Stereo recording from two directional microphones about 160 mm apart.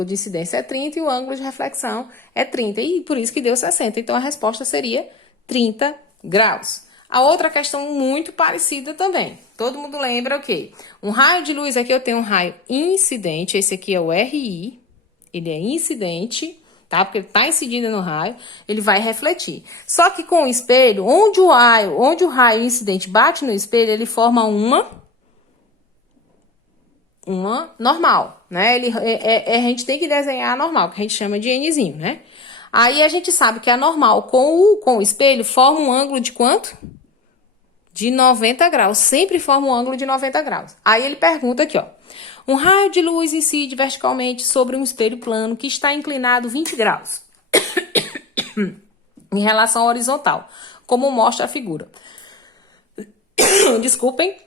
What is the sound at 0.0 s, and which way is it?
A woman's voice, 25° left (ahead or behind).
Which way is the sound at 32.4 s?
25° left (ahead or behind).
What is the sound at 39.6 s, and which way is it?
A woman's voice, 30° left (ahead or behind).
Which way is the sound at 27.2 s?
35° left (ahead or behind).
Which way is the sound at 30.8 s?
40° left (ahead or behind).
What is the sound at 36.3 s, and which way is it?
Speech, 55° left (ahead or behind).